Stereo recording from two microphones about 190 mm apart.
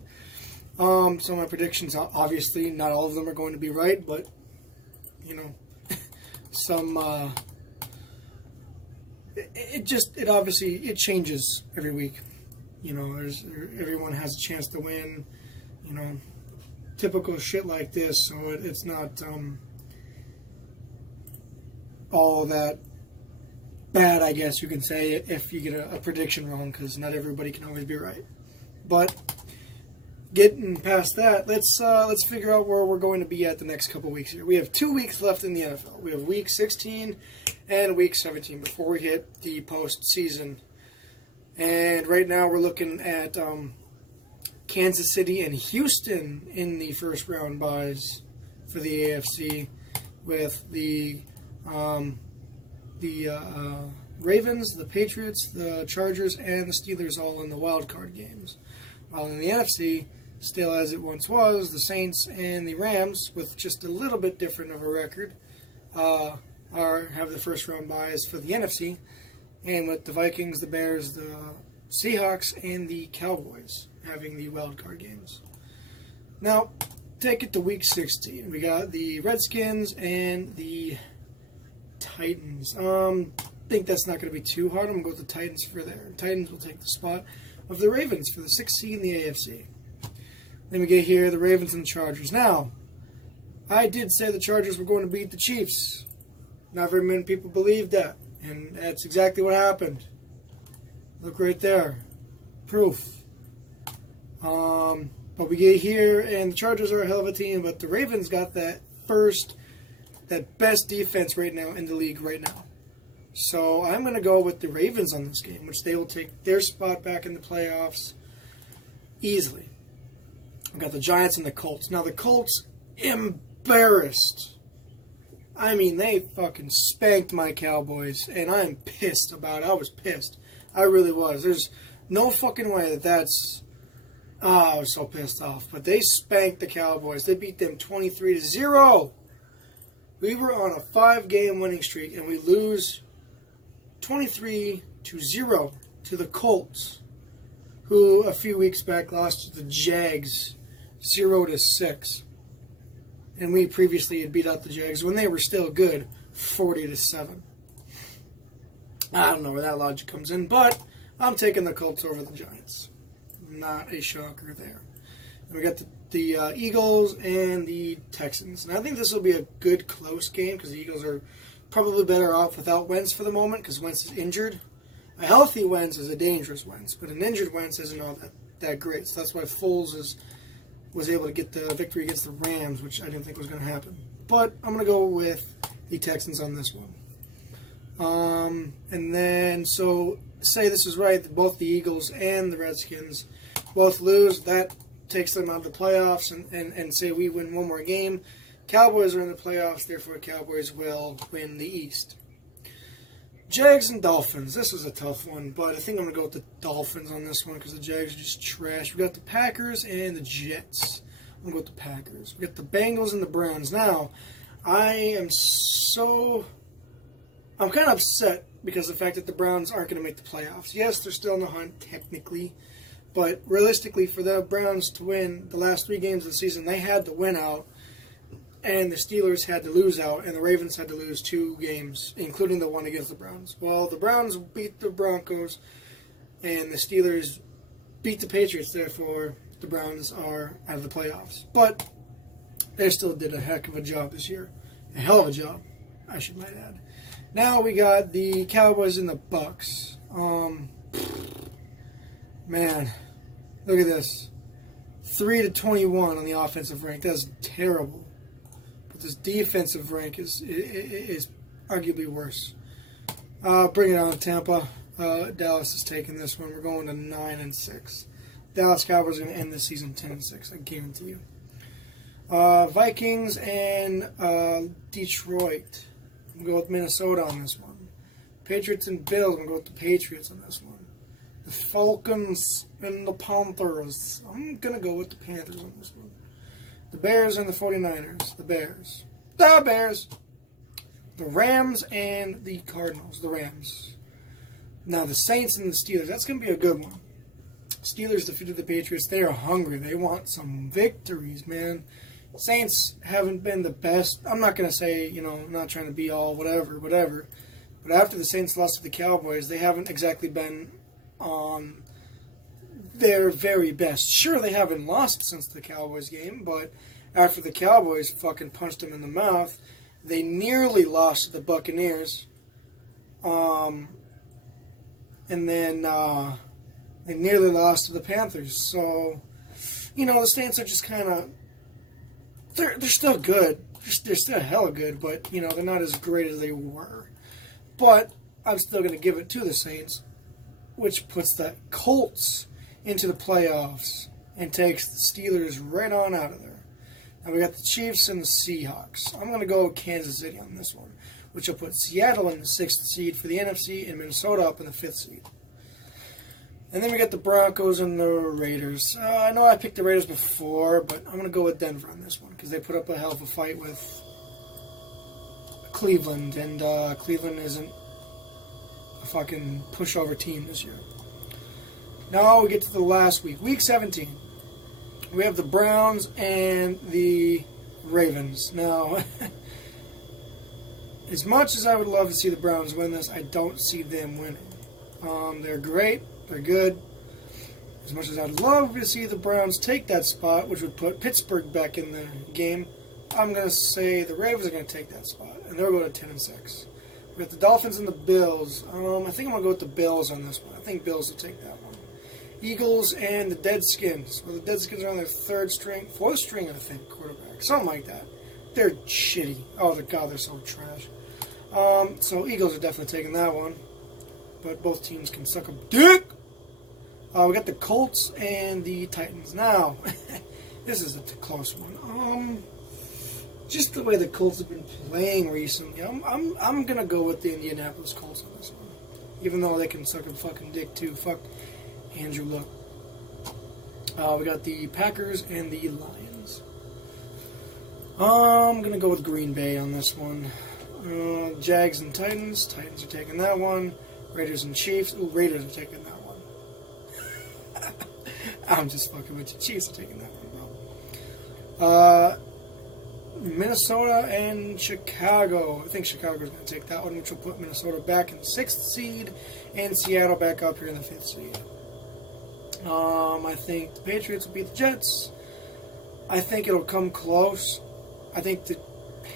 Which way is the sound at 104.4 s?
70° right (ahead or behind).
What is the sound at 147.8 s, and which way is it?
A man's voice, 65° right (ahead or behind).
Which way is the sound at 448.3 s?
50° right (ahead or behind).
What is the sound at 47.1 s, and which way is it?
Speech, 65° right (ahead or behind).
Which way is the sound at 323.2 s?
50° right (ahead or behind).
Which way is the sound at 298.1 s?
55° right (ahead or behind).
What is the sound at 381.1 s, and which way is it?
Speech, 50° right (ahead or behind).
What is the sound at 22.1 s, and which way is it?
Speech, 60° right (ahead or behind).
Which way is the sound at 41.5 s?
65° right (ahead or behind).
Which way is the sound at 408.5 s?
50° right (ahead or behind).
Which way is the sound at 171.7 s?
65° right (ahead or behind).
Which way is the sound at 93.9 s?
60° right (ahead or behind).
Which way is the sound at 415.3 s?
50° right (ahead or behind).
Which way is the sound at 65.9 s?
65° right (ahead or behind).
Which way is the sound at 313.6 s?
50° right (ahead or behind).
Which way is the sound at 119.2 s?
65° right (ahead or behind).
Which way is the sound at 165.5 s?
65° right (ahead or behind).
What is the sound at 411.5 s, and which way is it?
Speech, 55° right (ahead or behind).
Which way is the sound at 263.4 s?
60° right (ahead or behind).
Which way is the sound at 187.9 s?
65° right (ahead or behind).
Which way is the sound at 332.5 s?
55° right (ahead or behind).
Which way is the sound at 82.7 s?
65° right (ahead or behind).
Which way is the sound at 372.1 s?
55° right (ahead or behind).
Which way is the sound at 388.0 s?
55° right (ahead or behind).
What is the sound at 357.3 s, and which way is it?
Speech, 50° right (ahead or behind).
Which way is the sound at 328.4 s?
50° right (ahead or behind).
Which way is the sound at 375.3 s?
50° right (ahead or behind).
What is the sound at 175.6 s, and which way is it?
Speech, 65° right (ahead or behind).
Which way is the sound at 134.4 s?
65° right (ahead or behind).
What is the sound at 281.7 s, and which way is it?
Speech, 55° right (ahead or behind).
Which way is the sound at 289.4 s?
55° right (ahead or behind).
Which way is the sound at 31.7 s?
65° right (ahead or behind).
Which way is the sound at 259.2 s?
60° right (ahead or behind).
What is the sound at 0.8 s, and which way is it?
Speech, 65° right (ahead or behind).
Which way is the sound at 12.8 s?
65° right (ahead or behind).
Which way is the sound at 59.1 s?
60° right (ahead or behind).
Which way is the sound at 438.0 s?
50° right (ahead or behind).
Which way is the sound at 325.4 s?
50° right (ahead or behind).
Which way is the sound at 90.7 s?
60° right (ahead or behind).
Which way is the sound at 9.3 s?
65° right (ahead or behind).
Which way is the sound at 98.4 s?
65° right (ahead or behind).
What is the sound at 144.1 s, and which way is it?
A man's voice, 65° right (ahead or behind).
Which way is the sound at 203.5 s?
65° right (ahead or behind).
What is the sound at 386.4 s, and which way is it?
Speech, 55° right (ahead or behind).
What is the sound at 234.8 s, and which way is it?
Speech, 65° right (ahead or behind).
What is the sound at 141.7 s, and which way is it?
Speech, 65° right (ahead or behind).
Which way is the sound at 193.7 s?
65° right (ahead or behind).